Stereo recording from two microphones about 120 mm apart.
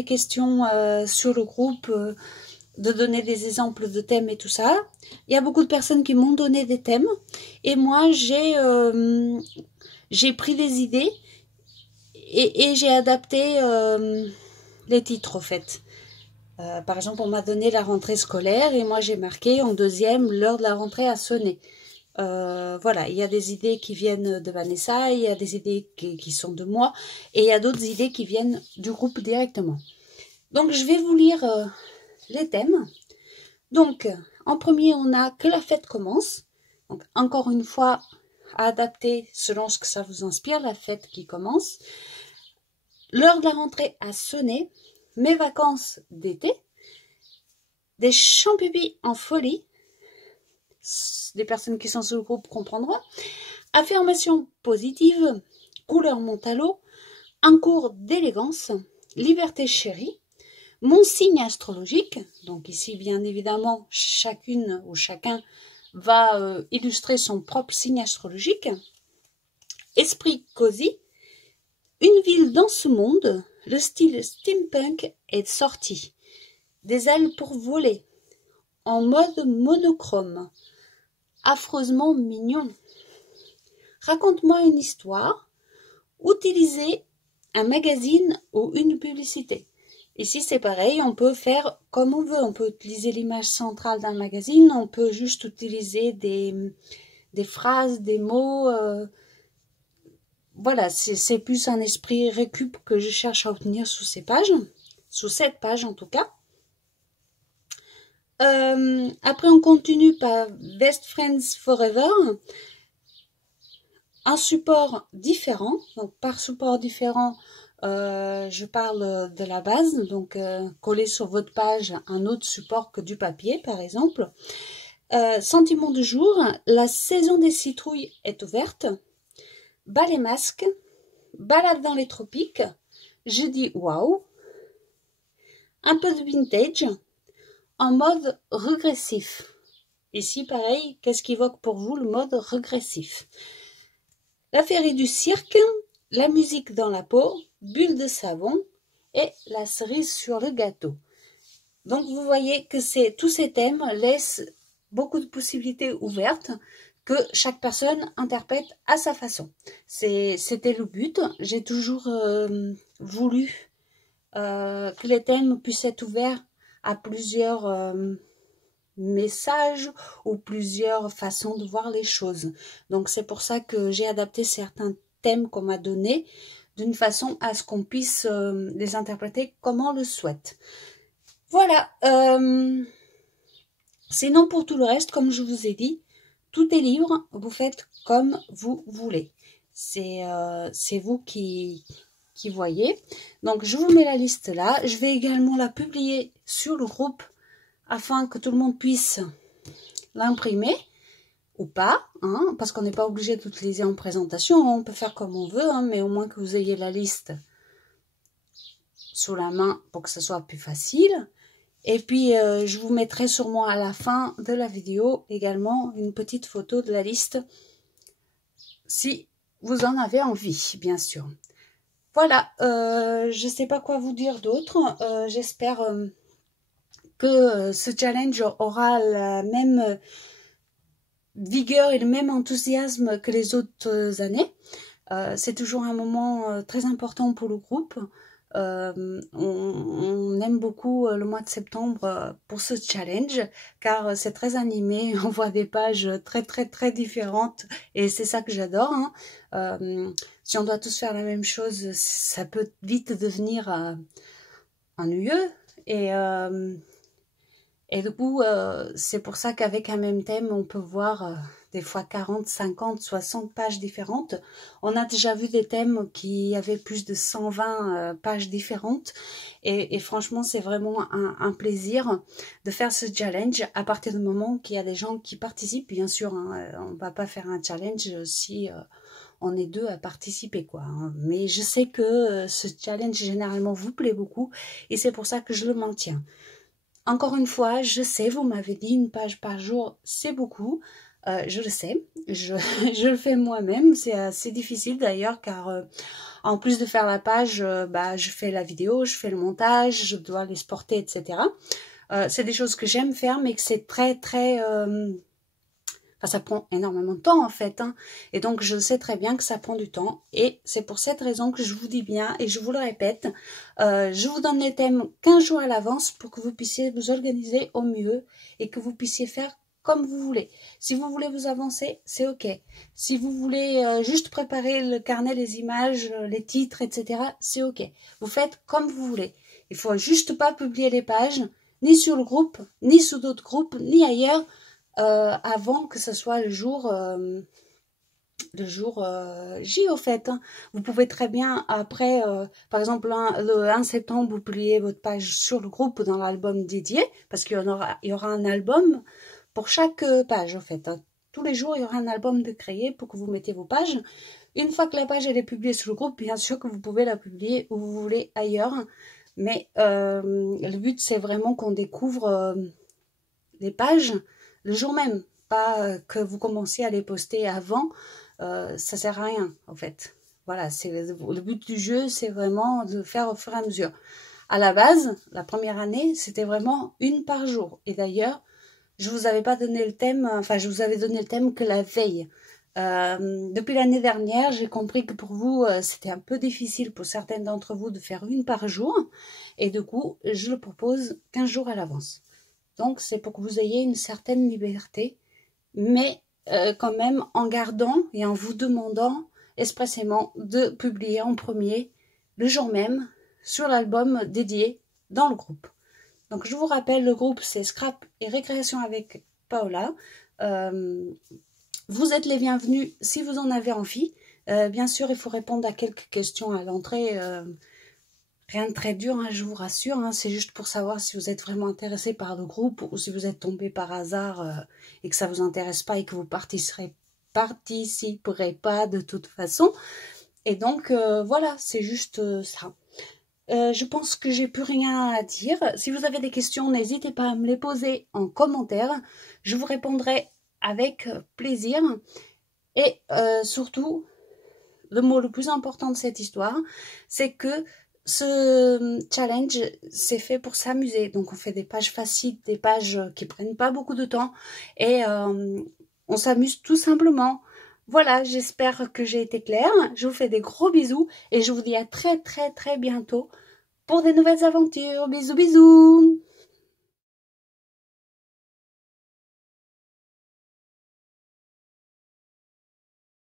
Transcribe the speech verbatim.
questions euh, sur le groupe, euh, de donner des exemples de thèmes et tout ça. Il y a beaucoup de personnes qui m'ont donné des thèmes. Et moi, j'ai euh, j'ai pris des idées et, et j'ai adapté euh, les titres, en fait. Euh, par exemple, on m'a donné la rentrée scolaire et moi, j'ai marqué en deuxième, l'heure de la rentrée a sonné. Euh, voilà, il y a des idées qui viennent de Vanessa, il y a des idées qui, qui sont de moi et il y a d'autres idées qui viennent du groupe directement. Donc, je vais vous lire euh, les thèmes. Donc, en premier, on a que la fête commence. Donc, encore une fois, à adapter selon ce que ça vous inspire, la fête qui commence. L'heure de la rentrée a sonné. Mes vacances d'été. Des champs-pupilles en folie. Des personnes qui sont sur le groupe comprendront. Affirmation positive. Couleur Montalo. Un cours d'élégance. Liberté chérie. Mon signe astrologique. Donc ici, bien évidemment, chacune ou chacun va euh, illustrer son propre signe astrologique. Esprit cosy. Une ville dans ce monde. Le style steampunk est sorti. Des ailes pour voler. En mode monochrome. Affreusement mignon. Raconte-moi une histoire. Utilisez un magazine ou une publicité. Ici, c'est pareil, on peut faire comme on veut. On peut utiliser l'image centrale d'un magazine. On peut juste utiliser des, des phrases, des mots. Euh, voilà, c'est plus un esprit récup que je cherche à obtenir sous ces pages. Sous cette page, en tout cas. Euh, après, on continue par Best Friends Forever. Un support différent. Donc, par support différent, euh, je parle de la base. Donc, euh, coller sur votre page un autre support que du papier, par exemple. Euh, sentiment du jour. La saison des citrouilles est ouverte. Bas les masques. Balade dans les tropiques. Je dis waouh. Un peu de vintage. En mode régressif. Ici, pareil, qu'est-ce qui évoque pour vous le mode régressif? La féerie du cirque, la musique dans la peau, bulle de savon et la cerise sur le gâteau. Donc, vous voyez que c'est tous ces thèmes laissent beaucoup de possibilités ouvertes que chaque personne interprète à sa façon. C'était le but. J'ai toujours euh, voulu euh, que les thèmes puissent être ouverts à plusieurs euh, messages ou plusieurs façons de voir les choses. Donc c'est pour ça que j'ai adapté certains thèmes qu'on m'a donnés d'une façon à ce qu'on puisse euh, les interpréter comme on le souhaite. Voilà. Euh, sinon pour tout le reste, comme je vous ai dit, tout est libre, vous faites comme vous voulez. C'est euh, c'est vous qui... qui voyez. Donc, je vous mets la liste là. Je vais également la publier sur le groupe afin que tout le monde puisse l'imprimer ou pas, hein, parce qu'on n'est pas obligé d'utiliser en présentation. On peut faire comme on veut, hein, mais au moins que vous ayez la liste sous la main pour que ce soit plus facile. Et puis, euh, je vous mettrai sûrement à la fin de la vidéo également une petite photo de la liste si vous en avez envie, bien sûr. Voilà, euh, je ne sais pas quoi vous dire d'autre. Euh, J'espère euh, que euh, ce challenge aura la même euh, vigueur et le même enthousiasme que les autres années. Euh, C'est toujours un moment euh, très important pour le groupe. Euh, on, on aime beaucoup euh, le mois de septembre euh, pour ce challenge car euh, c'est très animé, on voit des pages très très très différentes et c'est ça que j'adore, hein. Euh, si on doit tous faire la même chose, ça peut vite devenir euh, ennuyeux. Et, euh, et du coup, euh, c'est pour ça qu'avec un même thème, on peut voir euh, des fois quarante, cinquante, soixante pages différentes. On a déjà vu des thèmes qui avaient plus de cent vingt euh, pages différentes. Et, et franchement, c'est vraiment un, un plaisir de faire ce challenge à partir du moment qu'il y a des gens qui participent. Bien sûr, hein, on ne va pas faire un challenge si euh, on est deux à participer, quoi. Hein. Mais je sais que euh, ce challenge, généralement, vous plaît beaucoup. Et c'est pour ça que je le maintiens. Encore une fois, je sais, vous m'avez dit une page par jour, c'est beaucoup. Euh, je le sais, je, je le fais moi-même, c'est assez difficile d'ailleurs car euh, en plus de faire la page, euh, bah, je fais la vidéo, je fais le montage, je dois l'exporter, et cetera. Euh, c'est des choses que j'aime faire mais que c'est très très... Euh, enfin, ça prend énormément de temps en fait. Hein, et donc je sais très bien que ça prend du temps et c'est pour cette raison que je vous dis bien et je vous le répète, euh, je vous donne les thèmes quinze jours à l'avance pour que vous puissiez vous organiser au mieux et que vous puissiez faire comme vous voulez. Si vous voulez vous avancer, c'est ok. Si vous voulez euh, juste préparer le carnet, les images, les titres, et cetera, c'est ok. Vous faites comme vous voulez. Il faut juste pas publier les pages, ni sur le groupe, ni sous d'autres groupes, ni ailleurs, euh, avant que ce soit le jour, euh, le jour euh, J au fait. Hein. Vous pouvez très bien après, euh, par exemple un, le un septembre, vous publiez votre page sur le groupe dans l'album dédié, parce qu'il y en aura, il y aura un album pour chaque page, en fait. Hein. Tous les jours, il y aura un album de créer pour que vous mettiez vos pages. Une fois que la page elle est publiée sur le groupe, bien sûr que vous pouvez la publier où vous voulez ailleurs. Mais euh, le but, c'est vraiment qu'on découvre euh, les pages le jour même. Pas euh, que vous commenciez à les poster avant. Euh, ça sert à rien, en fait. Voilà, c'est le but du jeu, c'est vraiment de faire au fur et à mesure. À la base, la première année, c'était vraiment une par jour. Et d'ailleurs, je vous avais pas donné le thème, enfin je vous avais donné le thème que la veille. Euh, depuis l'année dernière, j'ai compris que pour vous, euh, c'était un peu difficile pour certaines d'entre vous de faire une par jour. Et du coup, je le propose quinze jours à l'avance. Donc c'est pour que vous ayez une certaine liberté, mais euh, quand même en gardant et en vous demandant expressément de publier en premier le jour même sur l'album dédié dans le groupe. Donc, je vous rappelle, le groupe, c'est Scrap et Récréation avec Paola. Euh, vous êtes les bienvenus si vous en avez envie. Euh, bien sûr, il faut répondre à quelques questions à l'entrée. Euh, rien de très dur, hein, je vous rassure. Hein, c'est juste pour savoir si vous êtes vraiment intéressé par le groupe ou si vous êtes tombé par hasard euh, et que ça ne vous intéresse pas et que vous participerez, participerez pas de toute façon. Et donc, euh, voilà, c'est juste euh, ça. Euh, je pense que j'ai plus rien à dire. Si vous avez des questions, n'hésitez pas à me les poser en commentaire. Je vous répondrai avec plaisir. Et euh, surtout, le mot le plus important de cette histoire, c'est que ce challenge, c'est fait pour s'amuser. Donc, on fait des pages faciles, des pages qui prennent pas beaucoup de temps. Et euh, on s'amuse tout simplement. Voilà, j'espère que j'ai été claire. Je vous fais des gros bisous et je vous dis à très très très bientôt pour des nouvelles aventures. Bisous bisous.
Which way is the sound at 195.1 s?
55° left (ahead or behind).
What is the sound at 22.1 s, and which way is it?
Speech, 60° left (ahead or behind).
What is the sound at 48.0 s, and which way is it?
A woman's voice, 60° left (ahead or behind).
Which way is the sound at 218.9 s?
25° left (ahead or behind).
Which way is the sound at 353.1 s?
40° left (ahead or behind).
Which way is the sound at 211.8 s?
55° left (ahead or behind).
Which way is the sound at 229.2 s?
45° left (ahead or behind).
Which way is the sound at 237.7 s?
30° left (ahead or behind).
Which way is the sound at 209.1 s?
30° left (ahead or behind).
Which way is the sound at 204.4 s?
55° left (ahead or behind).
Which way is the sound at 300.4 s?
50° left (ahead or behind).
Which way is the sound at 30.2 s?
60° left (ahead or behind).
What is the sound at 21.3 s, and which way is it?
Speech, 35° left (ahead or behind).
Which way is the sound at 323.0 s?
35° left (ahead or behind).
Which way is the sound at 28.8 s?
30° left (ahead or behind).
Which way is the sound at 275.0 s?
30° left (ahead or behind).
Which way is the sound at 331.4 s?
35° left (ahead or behind).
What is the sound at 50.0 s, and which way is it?
Whispering, 55° left (ahead or behind).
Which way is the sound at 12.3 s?
65° left (ahead or behind).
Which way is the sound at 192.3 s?
35° left (ahead or behind).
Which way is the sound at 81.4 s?
50° left (ahead or behind).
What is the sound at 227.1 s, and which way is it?
Speech, 35° left (ahead or behind).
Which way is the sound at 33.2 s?
60° left (ahead or behind).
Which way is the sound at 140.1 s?
55° left (ahead or behind).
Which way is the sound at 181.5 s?
60° left (ahead or behind).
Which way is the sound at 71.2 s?
60° left (ahead or behind).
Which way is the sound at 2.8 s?
50° left (ahead or behind).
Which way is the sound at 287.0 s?
30° left (ahead or behind).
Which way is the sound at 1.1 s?
30° left (ahead or behind).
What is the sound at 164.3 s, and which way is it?
Speech, 55° left (ahead or behind).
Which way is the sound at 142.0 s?
30° left (ahead or behind).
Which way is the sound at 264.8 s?
55° left (ahead or behind).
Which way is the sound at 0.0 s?
50° left (ahead or behind).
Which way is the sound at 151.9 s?
60° left (ahead or behind).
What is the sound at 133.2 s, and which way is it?
Speech, 40° left (ahead or behind).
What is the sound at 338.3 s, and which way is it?
Speech, 60° left (ahead or behind).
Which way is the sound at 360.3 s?
40° left (ahead or behind).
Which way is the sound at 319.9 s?
40° left (ahead or behind).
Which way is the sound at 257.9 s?
45° left (ahead or behind).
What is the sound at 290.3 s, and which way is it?
A woman's voice, 20° left (ahead or behind).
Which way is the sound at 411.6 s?
40° left (ahead or behind).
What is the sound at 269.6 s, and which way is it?
Speech, 55° left (ahead or behind).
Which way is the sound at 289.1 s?
45° left (ahead or behind).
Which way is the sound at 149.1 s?
45° left (ahead or behind).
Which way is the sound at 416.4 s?
35° left (ahead or behind).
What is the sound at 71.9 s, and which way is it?
A woman's voice, 65° left (ahead or behind).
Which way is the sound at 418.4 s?
15° left (ahead or behind).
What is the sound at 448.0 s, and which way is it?
Speech, 30° left (ahead or behind).